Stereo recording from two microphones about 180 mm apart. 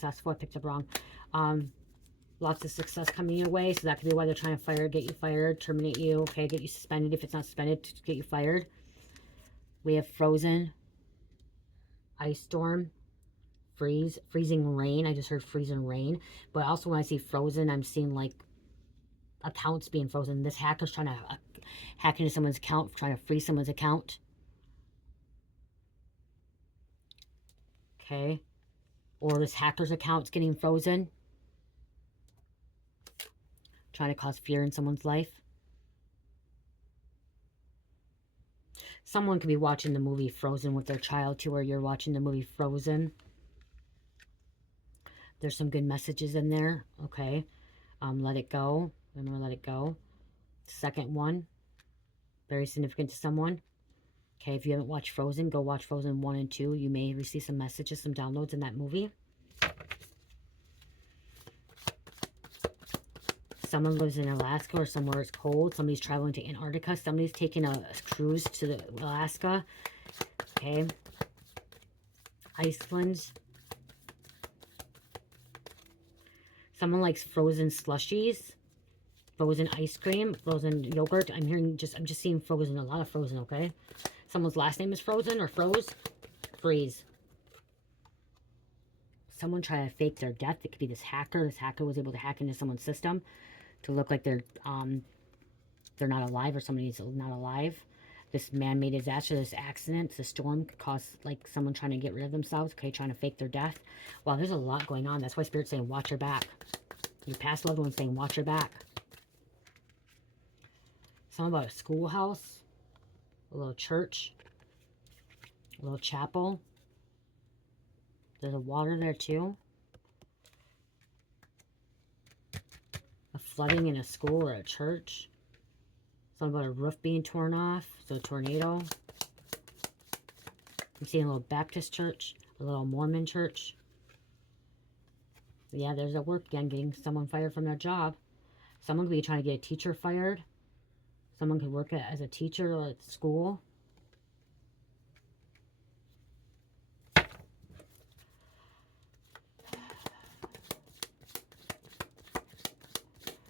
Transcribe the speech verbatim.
successful. I picked up wrong. Um, lots of success coming your way. So that could be why they're trying to fire, get you fired, terminate you. Okay, get you suspended. If it's not suspended, to get you fired. We have frozen, ice storm, freeze, freezing rain. I just heard freezing rain. But also when I see frozen, I'm seeing like accounts being frozen. This hacker's trying to uh, hack into someone's account, trying to freeze someone's account. Okay. Or this hacker's account's getting frozen. Trying to cause fear in someone's life. Someone could be watching the movie Frozen with their child too, or you're watching the movie Frozen. There's some good messages in there. Okay. Um, let it go. Remember, let it go. Second one. Very significant to someone. Okay, if you haven't watched Frozen, go watch Frozen one and two. You may receive some messages, some downloads in that movie. Someone lives in Alaska or somewhere it's cold. Somebody's traveling to Antarctica. Somebody's taking a, a cruise to the Alaska. Okay. Iceland. Someone likes frozen slushies. Frozen ice cream. Frozen yogurt. I'm hearing just, I'm just seeing frozen. A lot of frozen, okay? Someone's last name is Frozen or Froze. Freeze. Someone try to fake their death. It could be this hacker. This hacker was able to hack into someone's system to look like they're um they're not alive, or somebody's not alive. This man-made disaster, this accident, this storm could cause like someone trying to get rid of themselves, okay, trying to fake their death. Wow, there's a lot going on. That's why Spirit's saying watch your back. Your past loved one's saying watch your back. Something about a schoolhouse, a little church, a little chapel. There's a water there too. A flooding in a school or a church. Something about a roof being torn off. So a tornado. I'm seeing a little Baptist church. A little Mormon church. Yeah, there's a work again. Getting someone fired from their job. Someone could be trying to get a teacher fired. Someone could work as a teacher or at school.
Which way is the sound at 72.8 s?
20° left (ahead or behind).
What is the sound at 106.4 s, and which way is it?
Shuffling cards, 20° left (ahead or behind).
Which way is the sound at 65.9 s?
40° left (ahead or behind).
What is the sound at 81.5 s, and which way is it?
Speech, 35° left (ahead or behind).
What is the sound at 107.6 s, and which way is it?
Speech, 25° left (ahead or behind).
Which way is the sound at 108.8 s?
20° left (ahead or behind).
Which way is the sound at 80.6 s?
25° left (ahead or behind).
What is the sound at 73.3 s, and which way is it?
Shuffling cards, 20° left (ahead or behind).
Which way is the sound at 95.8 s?
40° left (ahead or behind).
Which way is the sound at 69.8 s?
20° left (ahead or behind).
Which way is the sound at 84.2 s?
35° left (ahead or behind).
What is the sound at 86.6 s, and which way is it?
Speech, 35° left (ahead or behind).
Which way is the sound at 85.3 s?
35° left (ahead or behind).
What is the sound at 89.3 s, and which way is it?
Speech, 45° left (ahead or behind).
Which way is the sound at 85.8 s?
20° left (ahead or behind).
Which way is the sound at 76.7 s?
35° left (ahead or behind).